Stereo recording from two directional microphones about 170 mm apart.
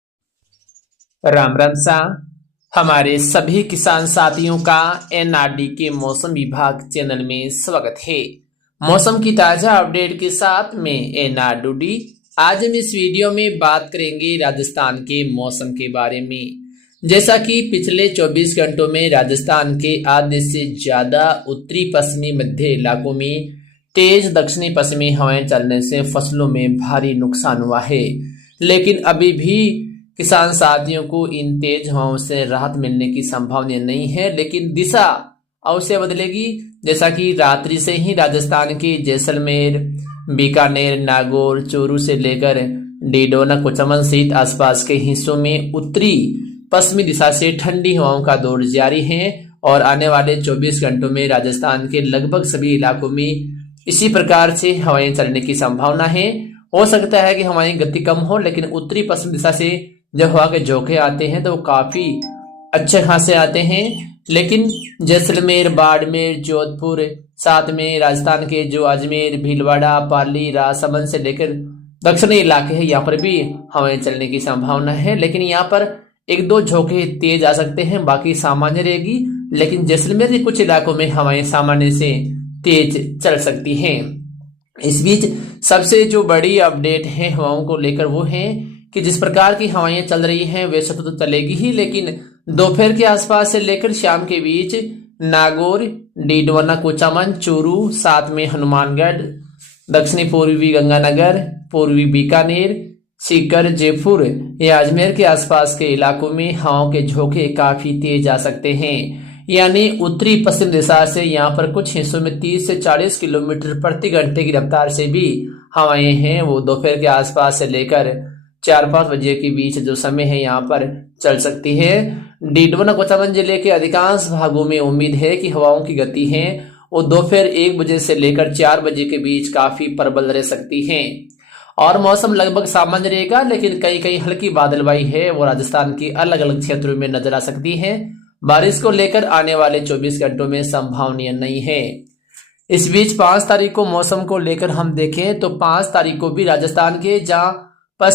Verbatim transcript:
राम राम सा हमारे सभी किसान साथियों का एनआरडी के मौसम विभाग चैनल में स्वागत है। मौसम की ताजा अपडेट के साथ मैं एनआरडी। आज हम इस वीडियो में बात करेंगे राजस्थान के मौसम के बारे में। जैसा कि पिछले चौबीस घंटों में राजस्थान के आधे से ज्यादा उत्तरी पश्चिमी मध्य इलाकों में तेज दक्षिणी पश्चिमी हवाएं चलने से फसलों में भारी नुकसान हुआ है, लेकिन अभी भी किसान साथियों को इन तेज हवाओं से राहत मिलने की संभावना नहीं है, लेकिन दिशा अवश्य बदलेगी। जैसा कि रात्रि से ही राजस्थान के जैसलमेर, बीकानेर, नागौर, चूरू से लेकर डीडोना, कुचामन सहित आसपास के हिस्सों में उत्तरी पश्चिमी दिशा से ठंडी हवाओं का दौर जारी है और आने वाले चौबीस घंटों में राजस्थान के लगभग सभी इलाकों में इसी प्रकार से हवाएं चलने की संभावना है। हो सकता है कि हमारी गति कम हो, लेकिन उत्तरी पश्चिम दिशा से जब हवा के झोंके आते हैं तो वो काफी अच्छे खासे आते हैं। लेकिन जैसलमेर, बाड़मेर, जोधपुर, साथ में राजस्थान के जो अजमेर, भीलवाड़ा, पाली, राजसमंद से लेकर दक्षिणी इलाके हैं, यहाँ पर भी हवाएं चलने की संभावना है। लेकिन यहाँ पर एक दो झोंके तेज आ सकते हैं, बाकी सामान्य रहेगी। लेकिन जैसलमेर के कुछ इलाकों में हवाएं सामान्य से तेज चल सकती हैं। इस बीच सबसे जो बड़ी अपडेट है हवाओं को लेकर वो है कि जिस प्रकार की हवाएं चल रही हैं वैसे तो, तो चलेगी ही, लेकिन दोपहर के आसपास से लेकर शाम के बीच नागौर, डीडोना, कुचामन, चूरू, साथ में हनुमानगढ़, दक्षिणी पूर्वी गंगानगर, पूर्वी बीकानेर, सीकर, जयपुर या अजमेर के आसपास के इलाकों में हवाओं के झोंके काफी तेज आ सकते हैं। यानी उत्तरी पश्चिम दिशा से यहाँ पर कुछ हिस्सों में तीस से चालीस किलोमीटर प्रति घंटे की रफ्तार से भी हवाएं हैं, वो दोपहर के आसपास से लेकर चार पांच बजे के बीच जो समय है यहाँ पर चल सकती है। डीडोना, कुचामन जिले के अधिकांश भागों में उम्मीद है कि हवाओं की गति है वो दोपहर एक बजे से लेकर चार बजे के बीच काफी प्रबल रह सकती है और मौसम लगभग सामान्य रहेगा, लेकिन कई कई हल्की बादलबाई है वो राजस्थान के अलग अलग क्षेत्रों में नजर आ सकती है। बारिश को लेकर आने वाले चौबीस घंटों में संभावनीय नहीं है। इस बीच पांच तारीख को मौसम को लेकर हम देखें तो पांच तारीख को भी राजस्थान के जहां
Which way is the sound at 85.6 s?
35° left (ahead or behind).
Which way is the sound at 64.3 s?
35° left (ahead or behind).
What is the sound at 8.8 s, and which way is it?
Speech, 25° left (ahead or behind).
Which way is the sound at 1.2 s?
45° left (ahead or behind).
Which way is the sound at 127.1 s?
35° left (ahead or behind).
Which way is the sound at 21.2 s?
35° left (ahead or behind).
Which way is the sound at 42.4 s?
35° left (ahead or behind).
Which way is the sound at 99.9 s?
40° left (ahead or behind).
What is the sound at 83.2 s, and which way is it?
Speech, 35° left (ahead or behind).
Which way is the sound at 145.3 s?
30° left (ahead or behind).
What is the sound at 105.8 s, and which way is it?
Speech, 35° left (ahead or behind).